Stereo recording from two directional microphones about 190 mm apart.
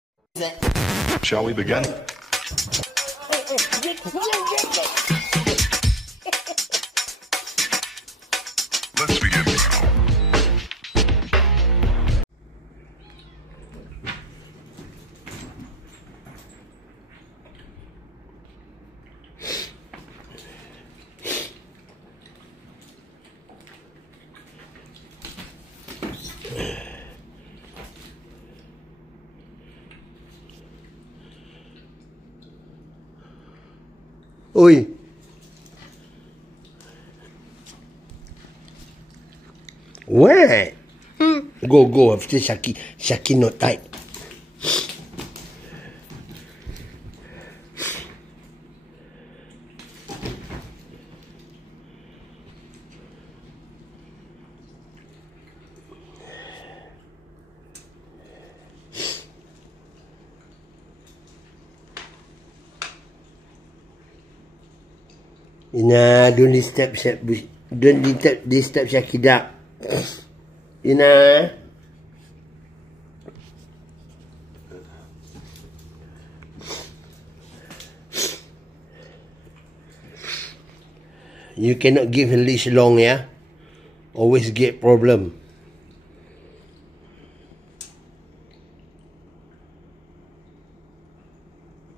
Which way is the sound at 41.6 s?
10° left (ahead or behind).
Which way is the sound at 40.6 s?
50° left (ahead or behind).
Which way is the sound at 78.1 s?
15° left (ahead or behind).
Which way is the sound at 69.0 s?
10° left (ahead or behind).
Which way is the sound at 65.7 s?
20° left (ahead or behind).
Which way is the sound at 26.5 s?
5° left (ahead or behind).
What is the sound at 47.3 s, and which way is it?
Sniff, 10° left (ahead or behind).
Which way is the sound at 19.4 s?
20° left (ahead or behind).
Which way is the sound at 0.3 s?
Centre (ahead or behind).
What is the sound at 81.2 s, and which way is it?
Speech, 5° right (ahead or behind).